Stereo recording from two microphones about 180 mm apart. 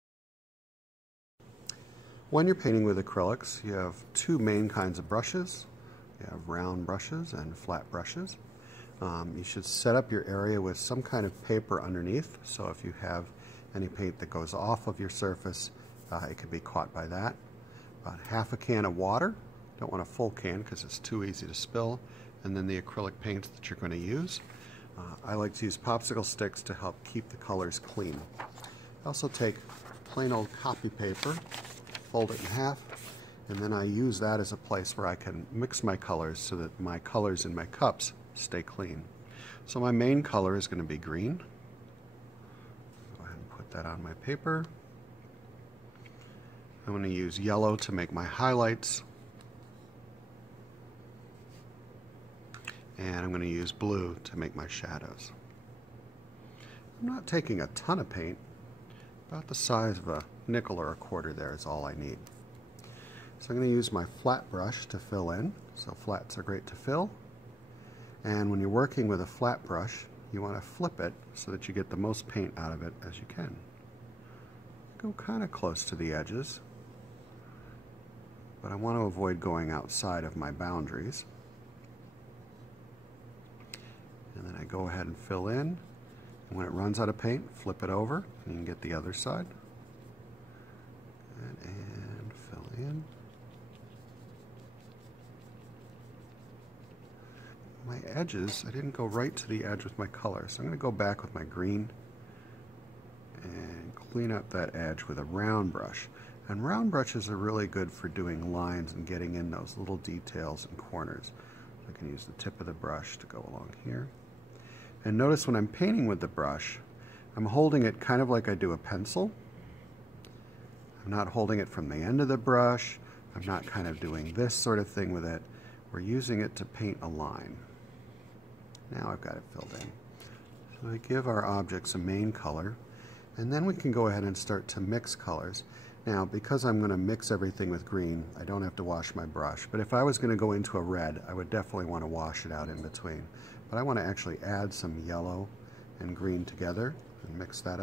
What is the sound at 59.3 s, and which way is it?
Speech, 5° left (ahead or behind).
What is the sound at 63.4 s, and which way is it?
Speech, 20° left (ahead or behind).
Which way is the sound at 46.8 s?
10° left (ahead or behind).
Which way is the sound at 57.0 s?
10° left (ahead or behind).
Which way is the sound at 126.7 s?
10° left (ahead or behind).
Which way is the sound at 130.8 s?
15° left (ahead or behind).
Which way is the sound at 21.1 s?
Centre (ahead or behind).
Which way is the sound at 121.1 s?
15° left (ahead or behind).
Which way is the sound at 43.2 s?
10° left (ahead or behind).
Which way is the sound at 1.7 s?
15° left (ahead or behind).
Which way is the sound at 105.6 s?
10° left (ahead or behind).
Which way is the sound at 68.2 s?
15° left (ahead or behind).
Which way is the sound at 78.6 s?
10° left (ahead or behind).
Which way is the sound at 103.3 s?
10° left (ahead or behind).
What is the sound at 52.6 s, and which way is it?
Speech, 5° left (ahead or behind).